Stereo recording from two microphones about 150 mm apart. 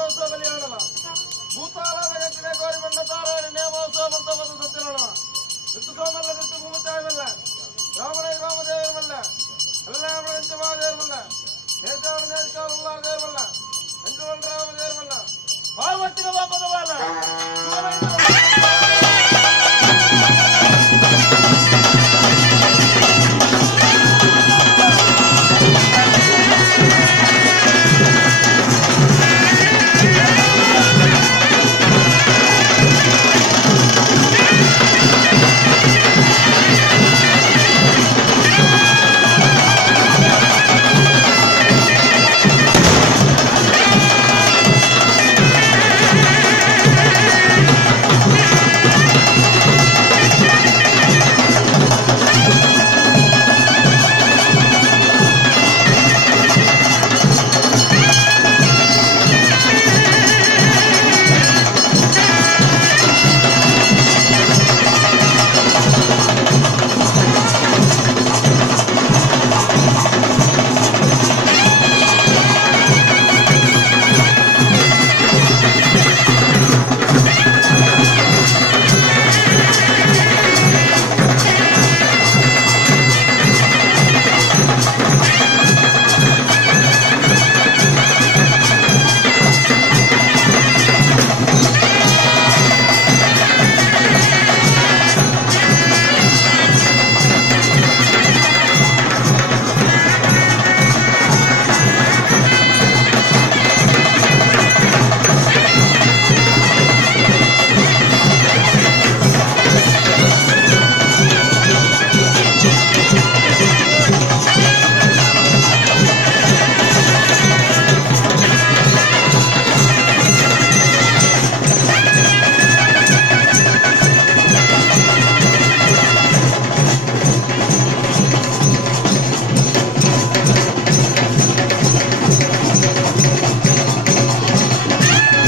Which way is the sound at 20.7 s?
20° left (ahead or behind).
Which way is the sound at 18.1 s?
20° left (ahead or behind).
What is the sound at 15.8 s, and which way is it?
Speech, 5° right (ahead or behind).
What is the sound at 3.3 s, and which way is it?
Music, 15° right (ahead or behind).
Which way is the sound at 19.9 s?
15° left (ahead or behind).